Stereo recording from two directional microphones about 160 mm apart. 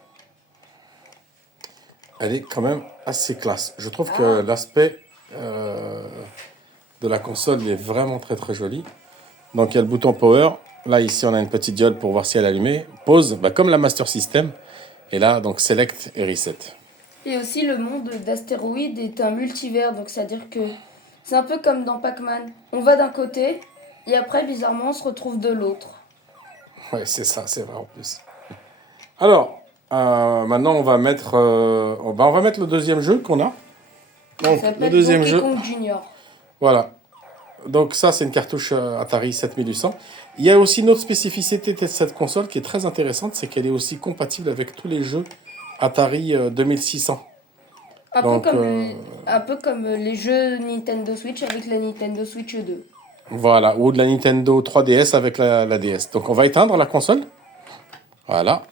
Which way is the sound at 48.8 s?
90° left.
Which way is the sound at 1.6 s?
25° right (ahead or behind).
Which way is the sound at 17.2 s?
90° left.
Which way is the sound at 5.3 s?
25° right (ahead or behind).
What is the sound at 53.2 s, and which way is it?
Speech, 35° right (ahead or behind).